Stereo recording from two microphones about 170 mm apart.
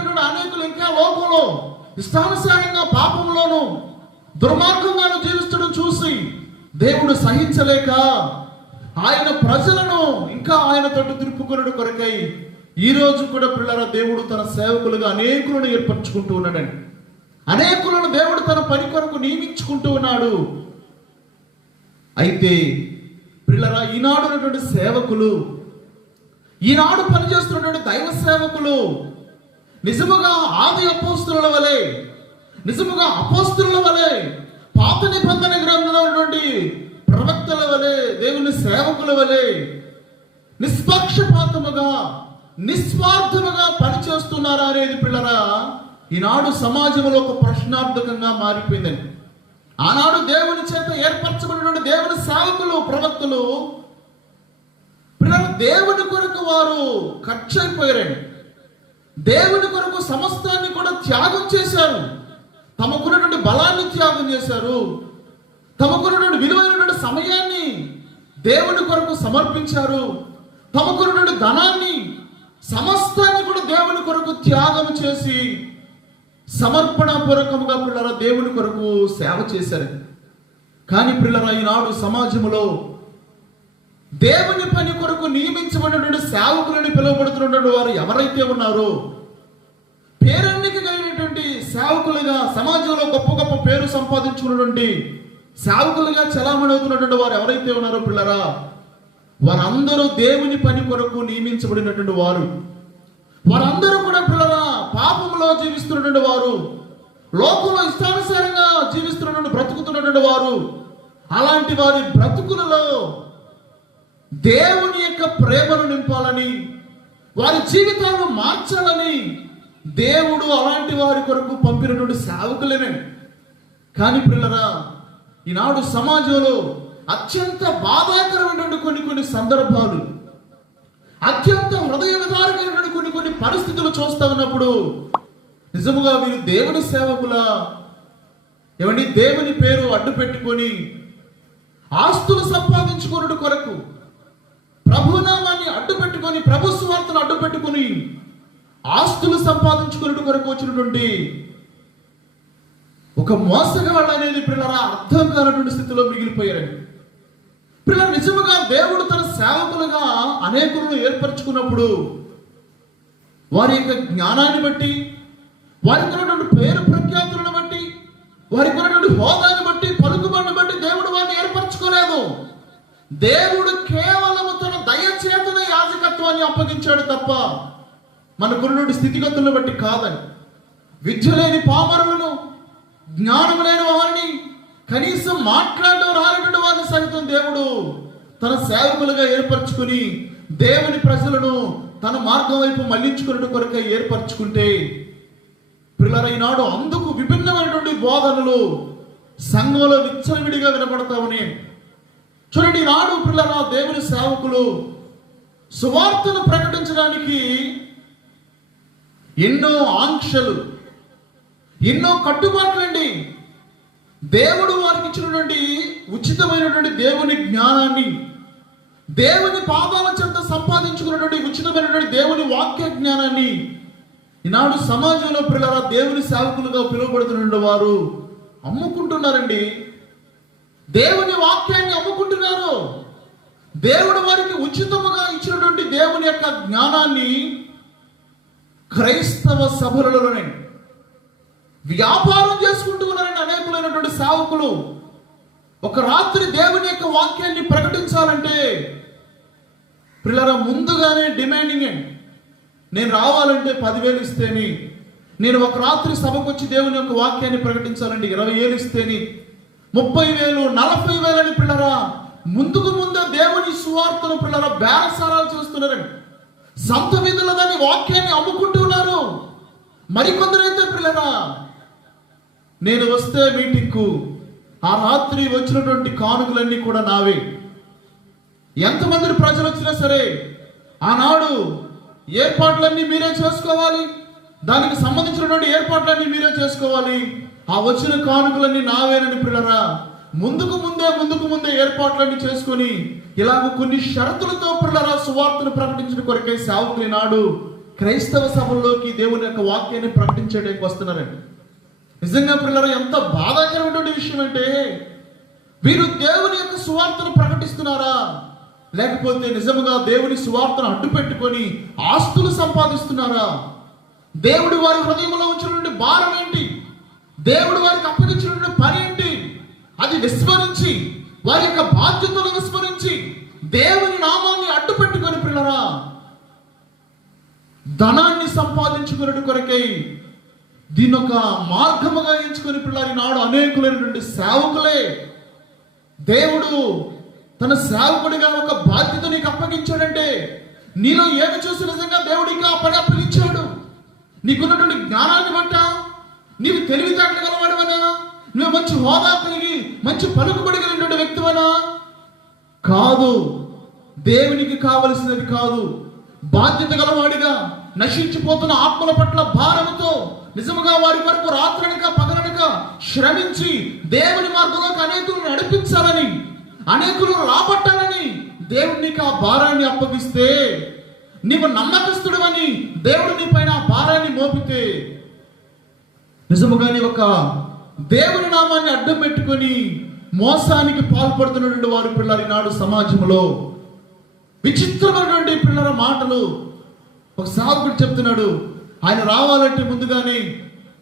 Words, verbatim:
అనేకులు ఇంకా లోకంలో ఇష్టానుసారంగా పాపంలోను దుర్మార్గంగాను జీవిస్తడం చూసి దేవుడు సహించలేక ఆయన ప్రజలను ఇంకా ఆయన తట్టు తిరుపుకొనుట కొరకై ఈ రోజు కూడా పిల్లల దేవుడు తన సేవకులుగా అనేకులను ఏర్పరచుకుంటూ ఉన్నాడండి. అనేకులను దేవుడు తన పని కొరకు నియమించుకుంటూ ఉన్నాడు. అయితే పిల్లరా, ఈనాడు ఉన్నటువంటి సేవకులు, ఈనాడు పనిచేస్తున్నటువంటి దైవ సేవకులు నిజముగా ఆది అపోస్తుల వలె నిజముగా అపోస్తుల వలె పాత నిబంధన గ్రంథంలో ఉన్నటువంటి ప్రవక్తల వలె దేవుని సేవకుల వలె నిష్పక్షపాతముగా నిస్వార్థముగా పనిచేస్తున్నారా అనేది పిల్లరా ఈనాడు సమాజంలో ఒక ప్రశ్నార్థకంగా మారిపోయిందండి. ఆనాడు దేవుని చేత ఏర్పరచబడినటువంటి దేవుని సేవకులు ప్రవక్తలు పిల్లలు దేవుని కొరకు వారు ఖర్చు అయిపోయారండి. దేవుని కొరకు సమస్తాన్ని కూడా త్యాగం చేశారు. తమకున్నటువంటి బలాన్ని త్యాగం చేశారు. తమకున్నటువంటి విలువైనటువంటి సమయాన్ని దేవుని కొరకు సమర్పించారు. తమకున్నటువంటి ధనాన్ని సమస్తాన్ని కూడా దేవుని కొరకు త్యాగం చేసి సమర్పణ పూర్వకముగా పిల్లరా దేవుని కొరకు సేవ చేశారు. కానీ పిల్లరా ఈనాడు సమాజంలో దేవుని పని కొరకు నియమించబడినటువంటి సేవకులని పిలువబడుతున్నటువంటి వారు ఎవరైతే ఉన్నారో, పేరెన్నిక కలిగినటువంటి సేవకులుగా సమాజంలో గొప్ప గొప్ప పేరు సంపాదించుకున్నటువంటి సేవకులుగా చలామణి అవుతున్నటువంటి వారు ఎవరైతే ఉన్నారో పిల్లరా, వారందరూ దేవుని పని కొరకు నియమించబడినటువంటి వారు. వారందరూ కూడా పిల్లరా పాపంలో జీవిస్తున్నటువంటి వారు, లోకంలో ఇష్టానుసారంగా జీవిస్తున్నటువంటి బ్రతుకుతున్నటువంటి వారు. అలాంటి వారి బ్రతుకులలో దేవుని యొక్క ప్రేమను నింపాలని, వారి జీవితాలను మార్చాలని దేవుడు అలాంటి వారి కొరకు పంపినటువంటి సేవకులేనే. కానీ పిల్లరా ఈనాడు సమాజంలో అత్యంత బాధాకరమైనటువంటి కొన్ని కొన్ని సందర్భాలు, అత్యంత హృదయ విదారకమైనటువంటి కొన్ని కొన్ని పరిస్థితులు చూస్తా ఉన్నప్పుడు నిజముగా వీరు దేవుని సేవకుల ఏమండి దేవుని పేరు అడ్డు పెట్టుకొని ఆస్తులు సంపాదించుకున్నట్టు కొరకు, ప్రభునామాన్ని అడ్డు పెట్టుకొని, ప్రభు స్వార్థను అడ్డు పెట్టుకొని ఆస్తులు సంపాదించుకున్నట్టు కొరకు వచ్చినటువంటి ఒక మోసగాడు అనేది పిల్లరా అర్థం కానటువంటి స్థితిలో మిగిలిపోయారండి. పిల్లలు నిజముగా దేవుడు తన సేవకులుగా అనేకులను ఏర్పరచుకున్నప్పుడు వారి యొక్క జ్ఞానాన్ని బట్టి, వారికి ఉన్నటువంటి పేరు ప్రఖ్యాతులను బట్టి, వారికి ఉన్నటువంటి హోదాన్ని బట్టి, పలుకుబడిని బట్టి దేవుడు వారిని ఏర్పరచుకోలేదు. దేవుడు కేవలము తన దయచేతన యాజకత్వాన్ని అప్పగించాడు తప్ప మనకున్నటువంటి స్థితిగతులను బట్టి కాదని. విద్య లేని పామరులను, జ్ఞానం లేని వారిని, కనీసం మాట్లాడడం రానటువంటి వారిని సైతం దేవుడు తన సేవకులుగా ఏర్పరచుకుని దేవుని ప్రజలను తన మార్గం వైపు మళ్లించుకునే కొరకై ఏర్పరచుకుంటే పిల్లలైనాడు అందుకు విభిన్నమైనటువంటి బోధనలు సంఘంలో విచ్చలవిడిగా వినపడతామని. చూడండి, నాడు పిల్లల దేవుని సేవకులు సువార్తను ప్రకటించడానికి ఎన్నో ఆంక్షలు, ఎన్నో కట్టుబాట్లండి. దేవుడు వారికి ఇచ్చినటువంటి ఉచితమైనటువంటి దేవుని జ్ఞానాన్ని, దేవుని పాదాల చెంత సంపాదించుకున్నటువంటి ఉచితమైనటువంటి దేవుని వాక్య జ్ఞానాన్ని ఈనాడు సమాజంలో పిల్లల దేవుని సేవకులుగా పిలువబడుతున్న వారు అమ్ముకుంటున్నారండి. దేవుని వాక్యాన్ని అమ్ముకుంటున్నారు. దేవుడు వారికి ఉచితముగా ఇచ్చినటువంటి దేవుని యొక్క జ్ఞానాన్ని క్రైస్తవ సభలలోనే వ్యాపారం చేసుకుంటూ ఉన్నారని అనేకులైనటువంటి సేవకులు. ఒక రాత్రి దేవుని యొక్క వాక్యాన్ని ప్రకటించాలంటే పిల్లల ముందుగానే డిమాండింగ్, నేను రావాలంటే పదివేలు ఇస్తేని, నేను ఒక రాత్రి సభకు వచ్చి దేవుని యొక్క వాక్యాన్ని ప్రకటించాలంటే ఇరవై వేలు ఇస్తేని, ముప్పై వేలు నలభై వేలని పిల్లరా ముందుకు ముందే దేవుని సువార్తను పిల్లరా బేరసారాలు చేస్తున్నారండి. సంత వీధుల దాని వాక్యాన్ని అమ్ముకుంటున్నారు. మరికొందరైతే పిల్లరా నేను వస్తే మీటింగ్కు ఆ రాత్రి వచ్చినటువంటి కానుకలన్నీ కూడా నావే. ఎంతమంది ప్రజలు వచ్చినా సరే ఆనాడు ఏర్పాట్లన్నీ మీరే చేసుకోవాలి, దానికి సంబంధించినటువంటి ఏర్పాట్లన్నీ మీరే చేసుకోవాలి, ఆ వచ్చిన కానుకలన్నీ నావేనని పిల్లరా ముందుకు ముందే ముందుకు ముందే ఏర్పాట్లన్నీ చేసుకొని ఇలాగ కొన్ని షరతులతో పిల్లరా సువార్తను ప్రకటించిన కొరకై సేవకులు నాడు క్రైస్తవ సభల్లోకి దేవుని యొక్క వాక్యాన్ని ప్రకటించడానికి వస్తున్నారండి. నిజంగా పిల్లరా ఎంత బాధాకరమైనటువంటి విషయం అంటే, వీరు దేవుని యొక్క సువార్తను ప్రకటిస్తున్నారా లేకపోతే నిజముగా దేవుని సువార్తను అడ్డు పెట్టుకొని ఆస్తులు సంపాదిస్తున్నారా? దేవుడు వారి హృదయంలో ఉంచినటువంటి భారం ఏంటి? దేవుడు వారికి అప్పగించినటువంటి పని ఏంటి? అది విస్మరించి, వారి యొక్క బాధ్యతలు విస్మరించి దేవుని నామాన్ని అడ్డు పెట్టుకొని పిల్లరా ధనాన్ని సంపాదించుకునే కొరకై దీని ఒక మార్గముగా ఎంచుకొని పిల్లలు నాడు అనేకులైనటువంటి సేవకులే. దేవుడు తన సేవకుడిగా ఒక బాధ్యత నీకు అప్పగించాడంటే నీలో ఏమి చూసి నిజంగా దేవుడికి ఆ పని అప్పగించాడు? నీకున్నటువంటి జ్ఞానాన్ని బట్టా, నీవు తెలివితేటలు గలవాడివనా, నువ్వు మంచి హోదా కలిగి మంచి పలుకుబడి కలిగినటువంటి వ్యక్తివనా? కాదు. దేవునికి కావలసినది కాదు. బాధ్యత గలవాడిగా నశించిపోతున్న ఆత్మల పట్ల భారముతో నిజముగా వారి వరకు రాత్రనక పగలనక శ్రమించి దేవుని మార్గంలోకి అనేకులను నడిపించాలని, అనేకులను రాబట్టాలని దేవుడు నీకు ఆ భారాన్ని అప్పగిస్తే, నీవు నమ్మకస్తుడు అని దేవుడు నీ పైన ఆ భారాన్ని మోపితే నిజముగా నీ ఒక దేవుని నామాన్ని అడ్డం పెట్టుకొని మోసానికి పాల్పడుతున్నటువంటి వారు పిల్లలు నాడు సమాజంలో విచిత్రమైనటువంటి పిల్లల మాటలు. ఒక సేవకుడు చెప్తున్నాడు, ఆయన రావాలంటే ముందుగానే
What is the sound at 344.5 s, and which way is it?
A man's voice, 30° right (ahead or behind).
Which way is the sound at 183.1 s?
30° right (ahead or behind).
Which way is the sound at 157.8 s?
30° right (ahead or behind).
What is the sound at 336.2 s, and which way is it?
A man's voice, 30° right (ahead or behind).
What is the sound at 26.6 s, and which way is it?
Speech, 30° right (ahead or behind).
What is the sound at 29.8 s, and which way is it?
Speech, 30° right (ahead or behind).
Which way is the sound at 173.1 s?
30° right (ahead or behind).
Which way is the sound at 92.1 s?
30° right (ahead or behind).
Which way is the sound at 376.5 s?
30° right (ahead or behind).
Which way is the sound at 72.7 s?
30° right (ahead or behind).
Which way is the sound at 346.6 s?
30° right (ahead or behind).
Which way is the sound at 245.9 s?
30° right (ahead or behind).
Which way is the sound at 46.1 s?
30° right (ahead or behind).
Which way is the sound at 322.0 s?
30° right (ahead or behind).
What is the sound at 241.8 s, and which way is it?
Speech, 30° right (ahead or behind).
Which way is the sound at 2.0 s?
30° right (ahead or behind).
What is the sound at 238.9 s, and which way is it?
Speech, 30° right (ahead or behind).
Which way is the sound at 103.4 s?
30° right (ahead or behind).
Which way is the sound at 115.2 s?
30° right (ahead or behind).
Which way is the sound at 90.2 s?
30° right (ahead or behind).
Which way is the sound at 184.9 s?
30° right (ahead or behind).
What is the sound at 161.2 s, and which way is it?
A man's voice, 30° right (ahead or behind).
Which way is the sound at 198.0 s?
30° right (ahead or behind).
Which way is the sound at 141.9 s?
30° right (ahead or behind).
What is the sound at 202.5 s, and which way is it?
A man's voice, 30° right (ahead or behind).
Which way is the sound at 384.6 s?
30° right (ahead or behind).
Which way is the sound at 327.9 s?
30° right (ahead or behind).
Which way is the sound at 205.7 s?
30° right (ahead or behind).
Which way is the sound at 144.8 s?
30° right (ahead or behind).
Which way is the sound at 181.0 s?
30° right (ahead or behind).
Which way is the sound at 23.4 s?
30° right (ahead or behind).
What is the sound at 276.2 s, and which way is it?
Speech, 30° right (ahead or behind).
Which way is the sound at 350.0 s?
30° right (ahead or behind).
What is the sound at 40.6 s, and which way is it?
Speech, 30° right (ahead or behind).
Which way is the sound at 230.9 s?
30° right (ahead or behind).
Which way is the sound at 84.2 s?
30° right (ahead or behind).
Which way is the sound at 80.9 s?
30° right (ahead or behind).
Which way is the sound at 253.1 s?
30° right (ahead or behind).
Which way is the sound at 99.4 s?
30° right (ahead or behind).